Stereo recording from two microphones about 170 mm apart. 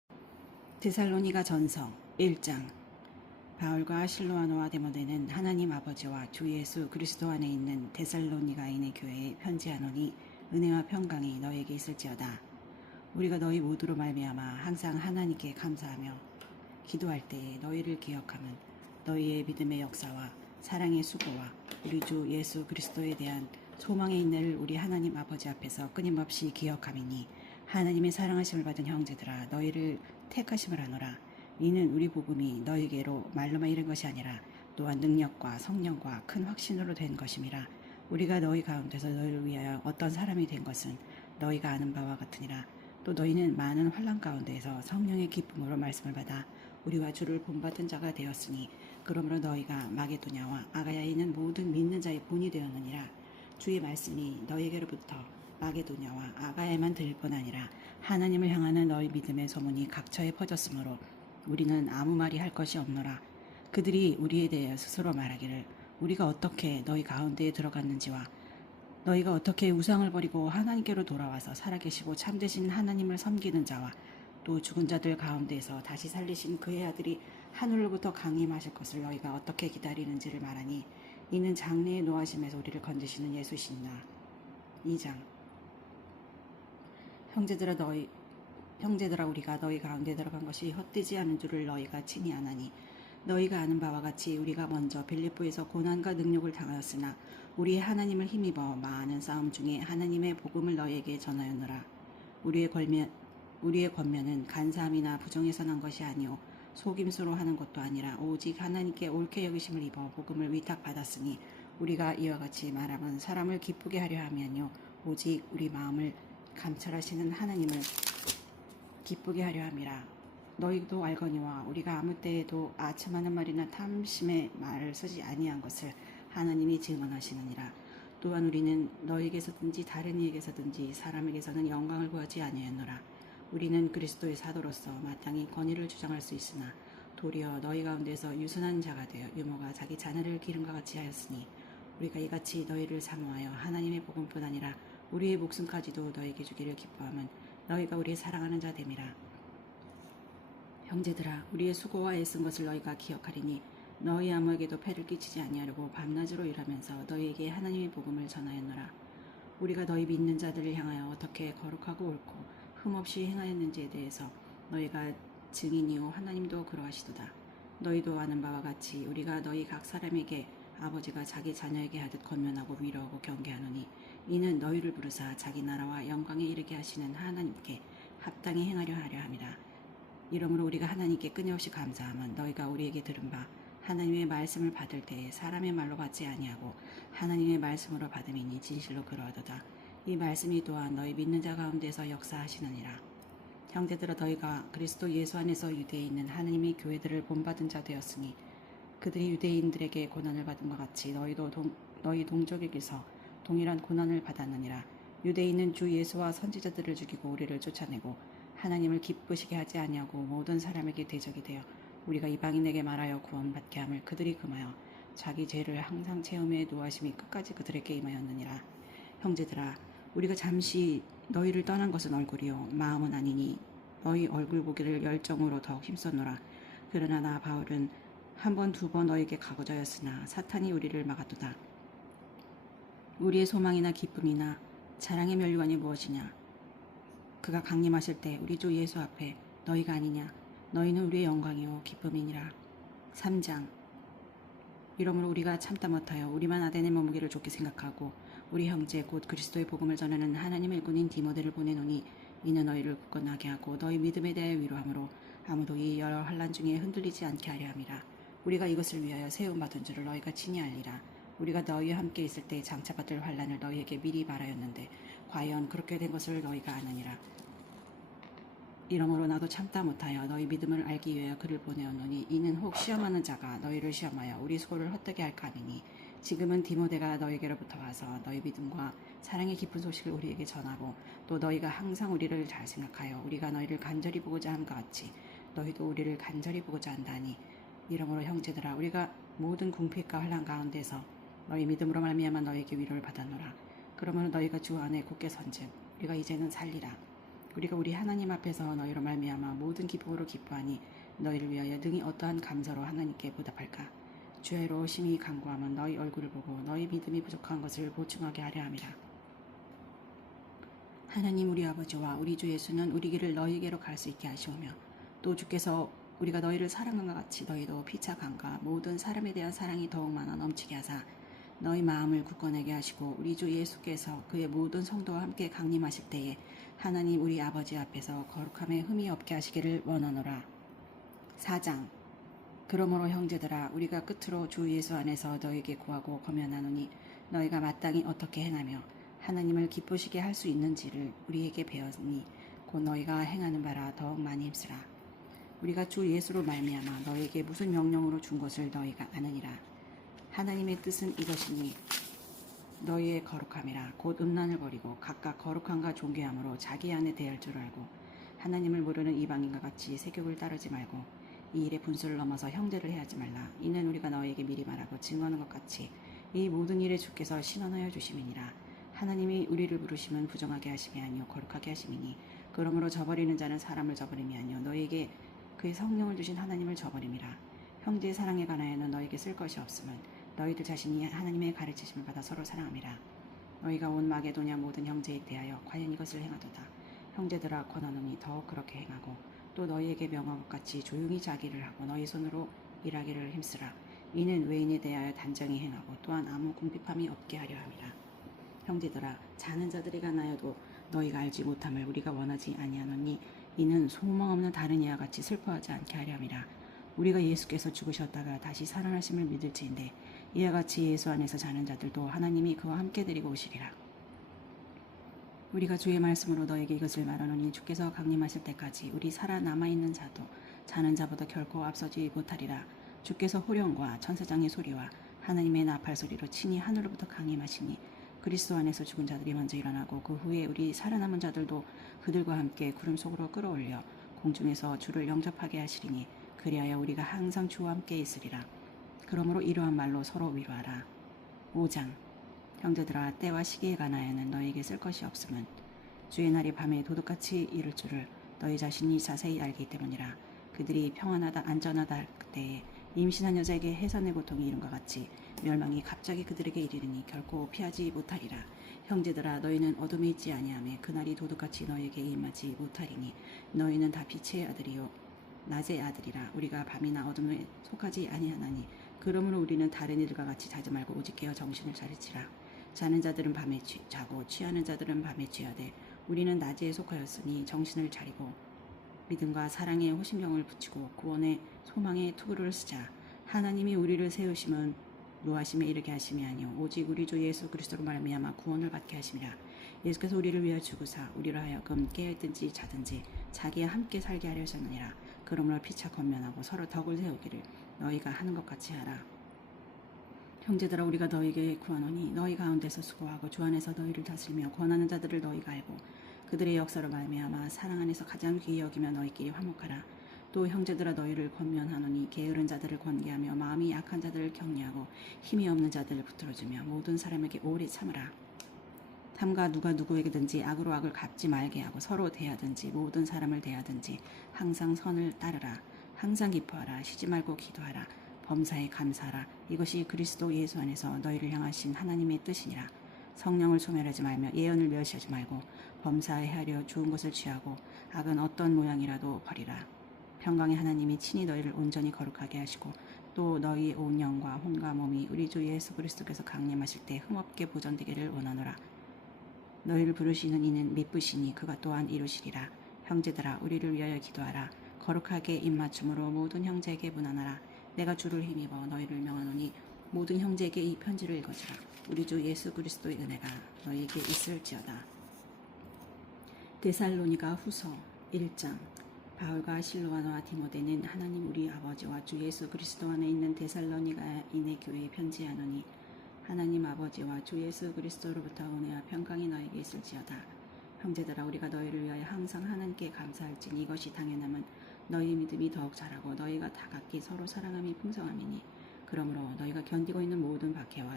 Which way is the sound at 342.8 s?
60° left (ahead or behind).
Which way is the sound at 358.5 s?
65° left (ahead or behind).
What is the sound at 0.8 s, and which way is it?
Speech, 60° left (ahead or behind).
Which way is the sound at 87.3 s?
55° left (ahead or behind).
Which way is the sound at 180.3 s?
65° left (ahead or behind).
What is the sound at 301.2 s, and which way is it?
Speech, 60° left (ahead or behind).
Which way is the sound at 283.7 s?
60° left (ahead or behind).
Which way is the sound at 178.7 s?
65° left (ahead or behind).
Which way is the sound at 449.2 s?
70° left (ahead or behind).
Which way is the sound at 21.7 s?
45° left (ahead or behind).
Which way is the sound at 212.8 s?
60° left (ahead or behind).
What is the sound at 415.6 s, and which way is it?
Speech, 75° left (ahead or behind).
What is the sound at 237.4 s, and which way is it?
Speech, 60° left (ahead or behind).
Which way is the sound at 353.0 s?
60° left (ahead or behind).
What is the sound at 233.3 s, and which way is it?
Speech, 70° left (ahead or behind).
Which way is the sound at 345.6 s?
60° left (ahead or behind).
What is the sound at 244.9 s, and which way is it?
Speech, 70° left (ahead or behind).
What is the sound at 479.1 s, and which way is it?
Speech, 70° left (ahead or behind).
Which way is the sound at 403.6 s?
75° left (ahead or behind).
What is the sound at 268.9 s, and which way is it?
Speech, 65° left (ahead or behind).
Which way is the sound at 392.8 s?
65° left (ahead or behind).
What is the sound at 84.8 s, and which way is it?
Speech, 55° left (ahead or behind).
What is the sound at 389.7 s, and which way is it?
Speech, 65° left (ahead or behind).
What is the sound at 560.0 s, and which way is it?
Speech, 70° left (ahead or behind).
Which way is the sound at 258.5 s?
55° left (ahead or behind).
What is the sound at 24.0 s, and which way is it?
Speech, 55° left (ahead or behind).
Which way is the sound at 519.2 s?
70° left (ahead or behind).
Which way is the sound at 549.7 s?
70° left (ahead or behind).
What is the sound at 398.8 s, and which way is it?
Speech, 55° left (ahead or behind).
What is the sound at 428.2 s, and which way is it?
Speech, 70° left (ahead or behind).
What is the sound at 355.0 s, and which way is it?
Speech, 65° left (ahead or behind).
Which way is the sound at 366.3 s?
65° left (ahead or behind).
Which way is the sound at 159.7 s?
70° left (ahead or behind).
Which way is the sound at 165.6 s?
65° left (ahead or behind).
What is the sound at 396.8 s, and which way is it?
Speech, 60° left (ahead or behind).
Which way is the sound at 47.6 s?
55° left (ahead or behind).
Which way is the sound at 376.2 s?
65° left (ahead or behind).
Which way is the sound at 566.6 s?
75° left (ahead or behind).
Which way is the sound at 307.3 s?
60° left (ahead or behind).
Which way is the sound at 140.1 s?
65° left (ahead or behind).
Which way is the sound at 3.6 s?
65° left (ahead or behind).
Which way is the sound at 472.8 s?
70° left (ahead or behind).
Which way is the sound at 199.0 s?
60° left (ahead or behind).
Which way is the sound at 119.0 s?
60° left (ahead or behind).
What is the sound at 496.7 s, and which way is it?
Speech, 75° left (ahead or behind).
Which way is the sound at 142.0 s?
70° left (ahead or behind).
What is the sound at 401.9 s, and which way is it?
Speech, 75° left (ahead or behind).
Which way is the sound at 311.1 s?
60° left (ahead or behind).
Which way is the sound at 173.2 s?
70° left (ahead or behind).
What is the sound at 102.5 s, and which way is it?
A woman's voice, 60° left (ahead or behind).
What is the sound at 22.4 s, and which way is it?
Speech, 60° left (ahead or behind).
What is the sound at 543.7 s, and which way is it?
Speech, 70° left (ahead or behind).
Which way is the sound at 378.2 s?
60° left (ahead or behind).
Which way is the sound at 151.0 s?
70° left (ahead or behind).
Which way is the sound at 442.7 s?
70° left (ahead or behind).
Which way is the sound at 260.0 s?
50° left (ahead or behind).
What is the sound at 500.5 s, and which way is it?
Speech, 70° left (ahead or behind).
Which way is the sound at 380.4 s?
65° left (ahead or behind).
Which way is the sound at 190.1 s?
65° left (ahead or behind).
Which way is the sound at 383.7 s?
65° left (ahead or behind).